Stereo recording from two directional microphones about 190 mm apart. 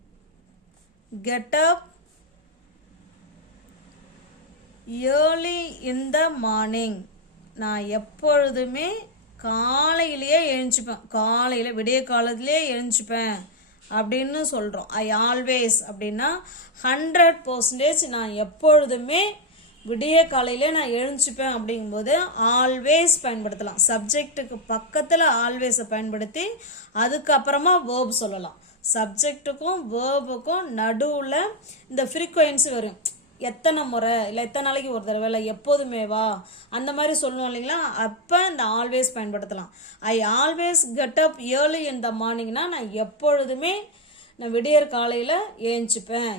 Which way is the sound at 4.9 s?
50° left (ahead or behind).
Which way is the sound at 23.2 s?
30° left (ahead or behind).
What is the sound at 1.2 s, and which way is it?
Speech, 50° left (ahead or behind).